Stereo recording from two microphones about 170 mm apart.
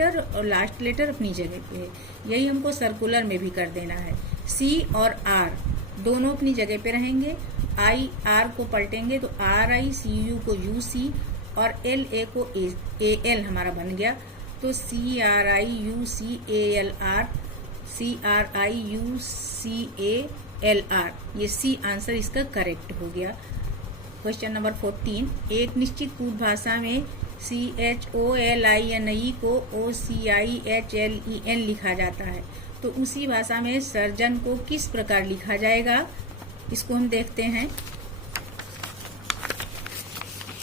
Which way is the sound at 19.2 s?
70° right (ahead or behind).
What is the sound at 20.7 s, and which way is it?
A woman's voice, 65° right (ahead or behind).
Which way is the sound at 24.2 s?
70° right (ahead or behind).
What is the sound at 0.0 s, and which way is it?
A woman's voice, 70° right (ahead or behind).